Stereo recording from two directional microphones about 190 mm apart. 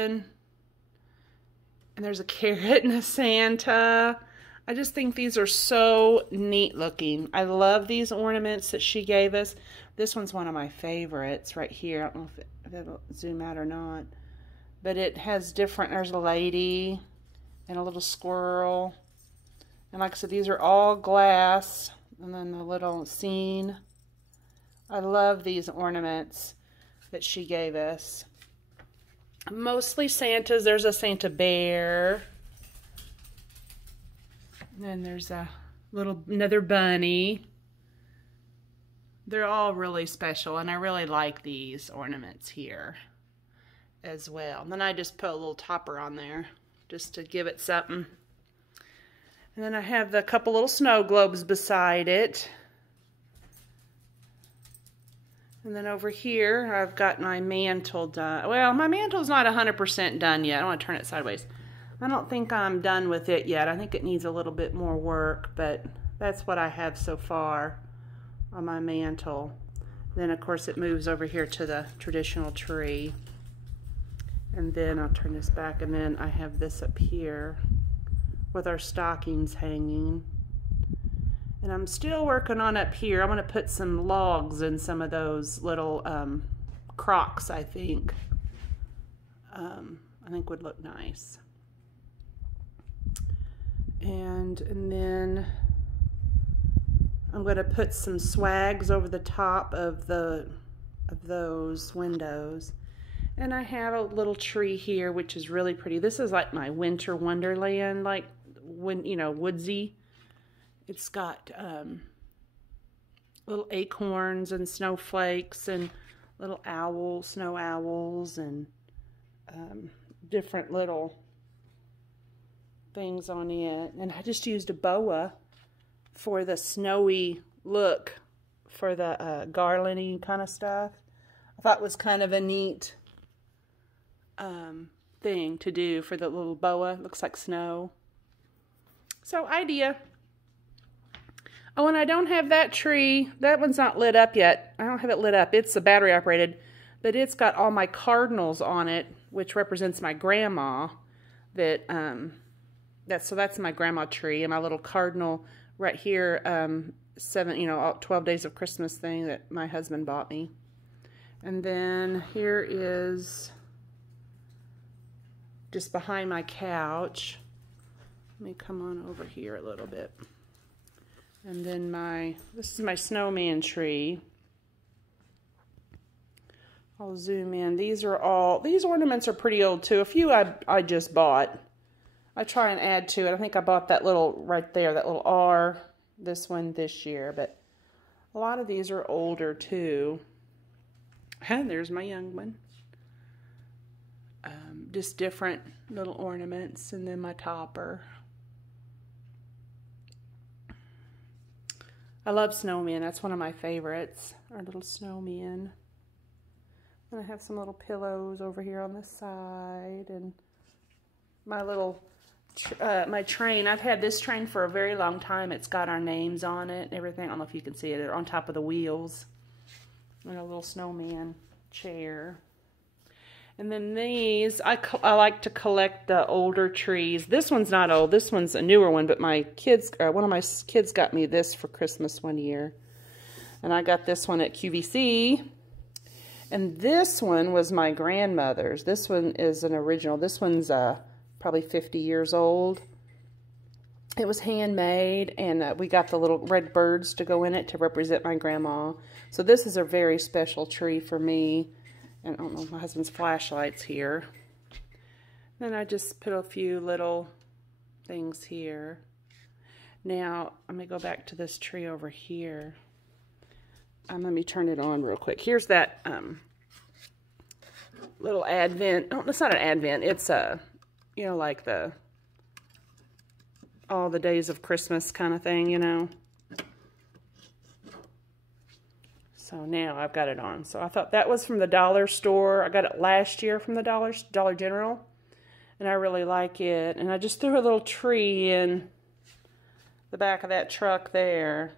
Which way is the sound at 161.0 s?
5° left (ahead or behind).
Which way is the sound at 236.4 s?
15° left (ahead or behind).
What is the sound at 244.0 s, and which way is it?
Speech, 20° left (ahead or behind).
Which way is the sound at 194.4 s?
Centre (ahead or behind).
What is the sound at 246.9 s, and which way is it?
Speech, 15° left (ahead or behind).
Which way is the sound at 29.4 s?
15° left (ahead or behind).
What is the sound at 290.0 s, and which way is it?
Speech, 5° left (ahead or behind).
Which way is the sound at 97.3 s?
Centre (ahead or behind).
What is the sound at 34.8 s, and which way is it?
Speech, 5° left (ahead or behind).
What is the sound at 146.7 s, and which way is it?
A woman's voice, 10° left (ahead or behind).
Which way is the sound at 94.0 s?
Centre (ahead or behind).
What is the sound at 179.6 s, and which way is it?
Speech, 15° left (ahead or behind).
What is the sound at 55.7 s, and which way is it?
Speech, 10° left (ahead or behind).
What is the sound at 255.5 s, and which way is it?
Speech, 5° left (ahead or behind).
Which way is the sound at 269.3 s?
5° left (ahead or behind).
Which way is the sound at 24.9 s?
5° left (ahead or behind).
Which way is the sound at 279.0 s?
15° left (ahead or behind).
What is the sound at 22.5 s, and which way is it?
Speech, 5° left (ahead or behind).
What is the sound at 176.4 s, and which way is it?
Speech, 15° left (ahead or behind).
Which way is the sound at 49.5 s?
5° left (ahead or behind).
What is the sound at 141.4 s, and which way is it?
A woman's voice, 5° left (ahead or behind).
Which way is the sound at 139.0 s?
5° right (ahead or behind).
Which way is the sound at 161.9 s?
10° left (ahead or behind).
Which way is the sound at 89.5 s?
Centre (ahead or behind).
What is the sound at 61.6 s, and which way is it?
Speech, 10° left (ahead or behind).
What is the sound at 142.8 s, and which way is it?
Speech, 55° left (ahead or behind).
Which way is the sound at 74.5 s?
Centre (ahead or behind).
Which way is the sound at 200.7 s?
10° left (ahead or behind).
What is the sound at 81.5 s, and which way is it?
A woman's voice, centre (ahead or behind).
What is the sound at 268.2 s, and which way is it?
Speech, 5° left (ahead or behind).